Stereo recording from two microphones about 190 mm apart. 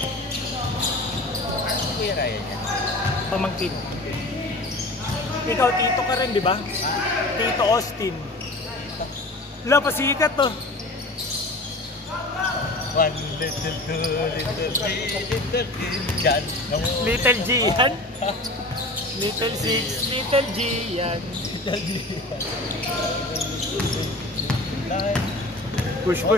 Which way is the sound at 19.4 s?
20° right (ahead or behind).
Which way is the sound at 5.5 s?
15° left (ahead or behind).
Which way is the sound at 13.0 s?
45° left (ahead or behind).